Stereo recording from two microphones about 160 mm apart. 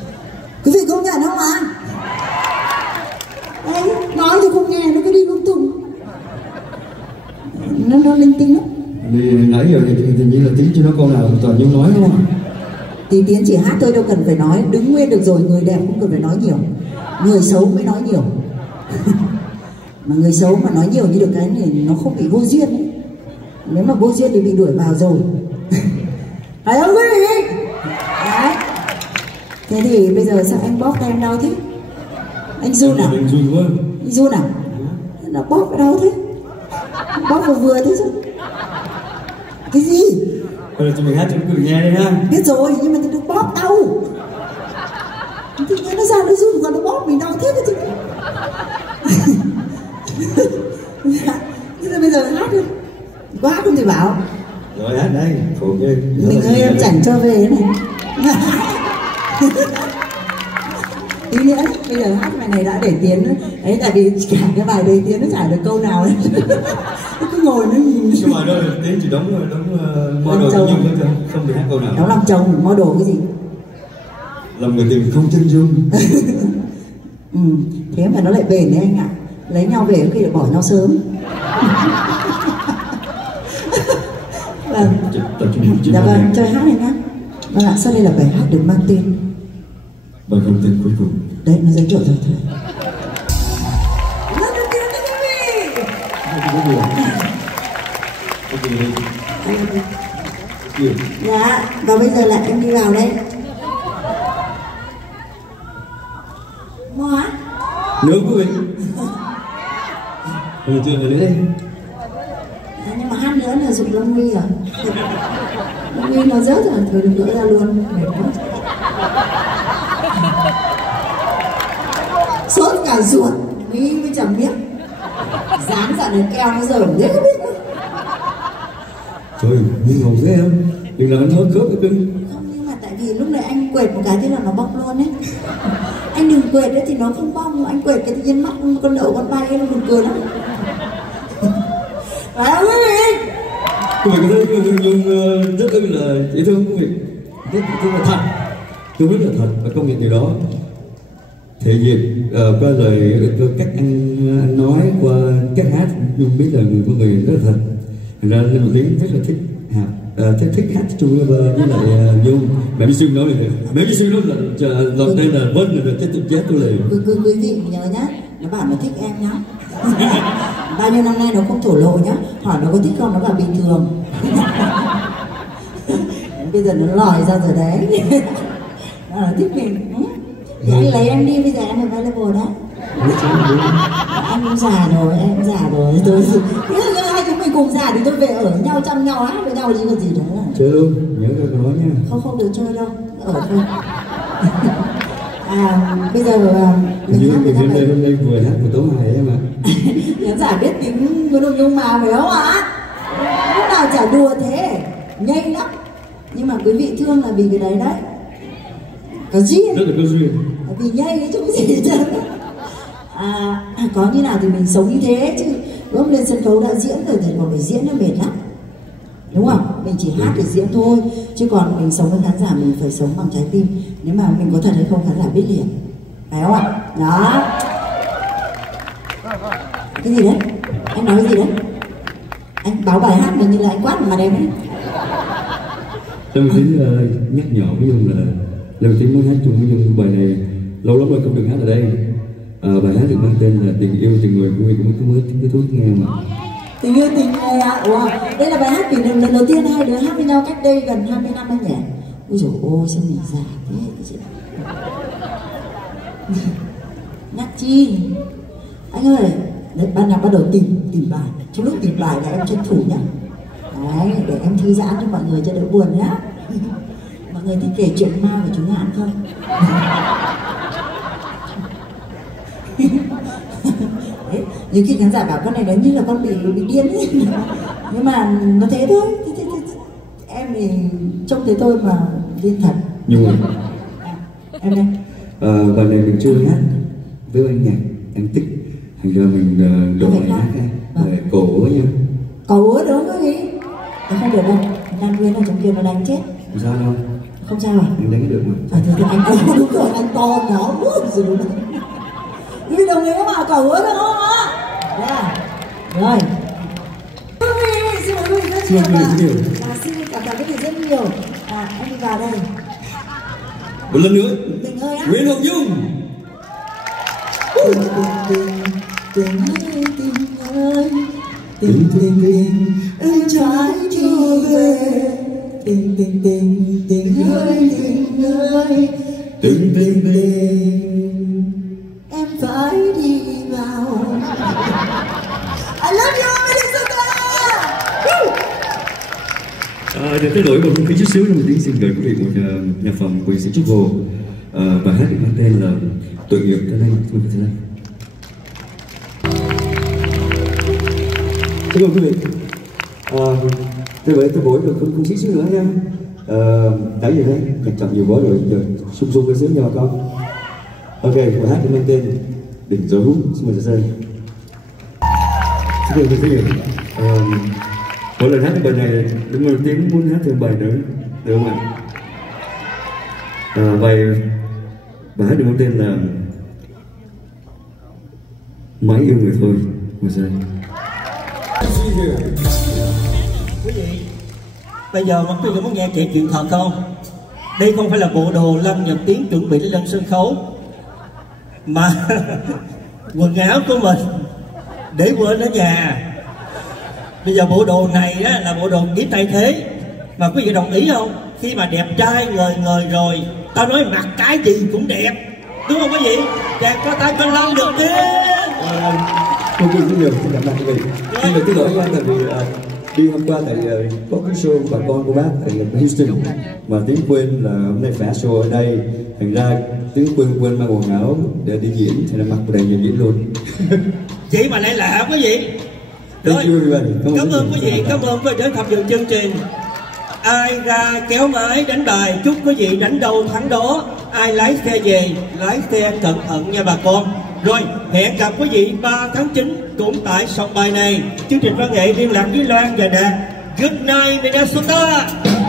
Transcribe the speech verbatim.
Quý vị công nhận không ạ? Đấy, nói thì không nghe, nó cứ đi lung tung. Nó, nó linh tinh lắm. Vì nãy giờ thì hình như là Tiến chưa nói câu nào toàn Nhung nói đúng không? Thì Tiến chỉ hát thôi, đâu cần phải nói, đứng nguyên được rồi, người đẹp cũng cần phải nói nhiều. Người xấu mới nói nhiều. Mà người xấu mà nói nhiều như được cái này nó không bị vô duyên ấy. Nếu mà vô duyên thì bị đuổi vào rồi. Phải không quý vị? Đấy. Thế thì bây giờ sao anh bóp tay em đau thế? Anh run à? Anh run quá. Anh run à? Nó bóp vào đau thế? Bóp vừa vừa thế chứ? Cái gì? Bây giờ cho mình hát cho quý vị nghe đi ha. Biết rồi, nhưng mà nó bóp đau. Tự nhiên nó ra nó run còn nó bóp mình đau thế chứ. Thế là bây giờ hát đi. Có hát không thì bảo. Rồi hát đây, khổ ghê. Mình ơi em chẳng cho về này. Tí nữa, bây giờ hát bài này đã để Tiến đấy, tại vì cả cái bài đấy Tiến nó chả được câu nào ấy. Nó cứ ngồi nó nhìn. Nhưng mà đó Tiến chỉ đóng đóng model chồng, nhưng không được hát câu nào. Đóng làm chồng, model cái gì? Làm người tình không chân dung. Ừ, thế mà nó lại bền đấy anh ạ. Lấy nhau về khi lại bỏ nhau sớm. Vâng. Dạ vâng, chơi hát này nhá. Vâng ạ, sau đây là bài hát được mang tên bài không tên cuối cùng. Đấy, nó giới thiệu rồi thôi. Lần đầu tiên thưa quý vị. Dạ, và bây giờ lại em đi vào đây. Mua á? Nướng quý vị. Hồi chưa ở đây. Nhưng mà hát nữa là dùng lông mi à? Lông mi nó rớt rồi, thôi đừng gỡ ra luôn, mệt quá. Sốt cả ruột, mi mới chẳng biết. Dán dạo này keo nó dởm thế không biết. Trời, mi ngầu ghê không? Nhưng là nó khớp cái cưng. Không, nhưng mà tại vì lúc này anh quệt một cái thế là nó bong luôn ấy. Anh đừng quệt đấy thì nó không bong, anh quệt cái tự nhiên mắt con đậu con bay nó buồn cười lắm. Phải không quý vị? Quý vị có thấy Nhung rất là dễ thương quý vị, rất, rất là thật, tôi rất là thật và công nhận điều đó. Thể hiện uh, qua lời, qua cách anh, anh nói, qua cách hát, Nhung biết là người của người rất là thật. Thành ra nên một tiếng rất là thích hát, uh, thích, thích hát chung với lại uh, Nhung. Mẹ Mỹ Xuyên nói là mẹ Mỹ Xuyên nói là lần đây là Vân là tiếp tục chết tôi liền. Quý quý vị nhớ nhá, nó bảo nó thích em nhá. Bao nhiêu năm nay nó không thổ lộ nhá, hỏi nó có thích không, nó bảo bình thường. Bây giờ nó lòi ra rồi đấy. Nó là thích mình. Thì anh lấy em đi, bây giờ em phải level đó. Anh cũng già rồi, em già rồi. Tôi hai chúng mình cùng già thì tôi về ở nhau, chăm nhau, hát với nhau chứ còn gì nữa. Chơi luôn, nhớ cái đó nha. Không, không được chơi đâu, ở thôi. À, bây giờ mình hát mình lên đây, lên đây vừa hát một tấu hài em ạ. Khán giả biết tiếng của Đồng Nhung mà phải không ạ? Lúc nào chả đùa thế, nhanh lắm. Nhưng mà quý vị thương là vì cái đấy đấy. Có duyên. Rất là có duyên. Vì nhanh đấy chứ cái gì chứ. À, có như nào thì mình sống như thế chứ. Lúc lên sân khấu đã diễn rồi thì còn phải diễn nó mệt lắm. Đúng không? Mình chỉ hát để diễn thôi. Chứ còn mình sống với khán giả mình phải sống bằng trái tim. Nếu mà mình có thật hay không khán giả biết liền. Phải không ạ? Đó. Cái gì đấy? Anh nói gì đấy? Anh bảo bài hát mình như là anh quát mà em đấy. Lê Văn Tín uh, nhắc nhở với Dung là Lê Văn Tín muốn hát chung với Dung bài này lâu lắm rồi không được hát ở đây. Uh, bài hát được mang tên là Tình Yêu Tình Người, Nguyên cũng mới cái thuốc nghe mà. Tình Yêu Tình Người ạ? Wow. Đây là bài hát kỷ niệm lần đầu tiên hai đứa hát với nhau cách đây gần hai mươi năm anh nhỉ? Ôi dồi ôi sao mình già thế chị. Nhắc chi? Anh ơi, đấy, ban nào bắt đầu tìm tìm bài. Trong lúc tìm bài là em tranh thủ nhá. Đấy, để em thư giãn cho mọi người cho đỡ buồn nhá. Mọi người thích kể chuyện ma của chú Ngạn không? Đấy, nhiều khi khán giả bảo con này đấy như là con bị bị điên ấy. Nhưng mà nó thế thôi. Thế, thế, thế, em thì trông thế thôi mà điên thật. Nhưng mà em đây. À, bài này mình chưa hát với anh nhạc em thích, thành ra mình uh, đổi bài hát ra bài cổ nha. Cổ đúng không gì? Không được đâu, Lan Nguyên ở trong kia nó đánh chết. Không sao đâu. Không sao à? Anh đánh được mà. À thì, thì anh to đúng rồi, anh to nó rồi đúng không? Quý đồng ý mà cổ đúng không ạ? Yeah. Rồi. Xin mời quý vị rất nhiều và xin cảm ơn quý vị rất nhiều. À, anh đi vào đây. Một lần nữa. Tình ơi á. Nguyễn Hồng Dung. Tình tình tình tình tình ơi, tình tình tình anh trái chưa về, tình tình tình tình ơi tình ơi, tình tình tình em phải đi vào. I love you Minnesota. À, để thay đổi một không khí chút xíu, mình xin gửi quý vị một uh, nhạc phẩm của nhạc sĩ Trúc Hồ. Uh, bài hát được mang tên là Tội Nghiệp Tới Đây. Mời quý vị. Thưa quý vị, uh, tôi với tôi bối được không không xíu xíu nữa nha. Uh, Đấy gì đấy, nhạc chậm nhiều quá rồi, giờ sung sung cái xíu nhỏ con. Ok, bài hát được mang tên Đỉnh Gió Hút. Xin mời Giơ. Xin mời quý vị. Mỗi lần hát bài này, đúng rồi, Tiến muốn hát thêm bài nữa, được không ạ? À, bài bài hát được mang tên là Mãi Yêu Người Thôi. Mời Giơ. Quý vị, bây giờ mà quý vị muốn nghe kể chuyện thật không? Đây không phải là bộ đồ Lâm Nhật Tiến chuẩn bị lên sân khấu, mà quần áo của mình để quên ở nhà. Bây giờ bộ đồ này á, là bộ đồ kiếm tay thế. Mà quý vị đồng ý không? Khi mà đẹp trai ngời ngời rồi, tao nói mặc cái gì cũng đẹp, đúng không quý vị? Đẹp có tay có lông được chứ. Không quý vị nhiều, xin cảm ơn quý vị. Nhưng mà xin lỗi nha, tại vì uh, đi hôm qua tại uh, có cái show bà con của bác tại Houston mà Tiến quên là hôm nay phải show ở đây, thành ra Tiến quên quên mang quần áo để đi diễn, thì là mặc bộ này diễn diễn luôn. Vậy mà lại lạ quý vị. Rồi, cảm ơn quý vị, cảm ơn quý vị đến tham dự chương trình. Ai ra kéo máy đánh bài, chúc quý vị đánh đâu thắng đó. Ai lái xe về, lái xe cẩn thận nha bà con. Rồi, hẹn gặp quý vị ba tháng chín cũng tại sòng bài này. Chương trình văn nghệ liên lạc với Loan và Đạt. Good night Minnesota.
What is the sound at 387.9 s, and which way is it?
A man's voice, 25° right (ahead or behind).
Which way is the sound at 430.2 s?
25° right (ahead or behind).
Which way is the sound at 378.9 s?
30° right (ahead or behind).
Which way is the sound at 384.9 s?
25° right (ahead or behind).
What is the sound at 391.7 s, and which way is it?
A man's voice, 25° right (ahead or behind).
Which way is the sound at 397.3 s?
30° right (ahead or behind).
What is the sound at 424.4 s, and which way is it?
Speech, 25° right (ahead or behind).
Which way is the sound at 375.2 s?
25° right (ahead or behind).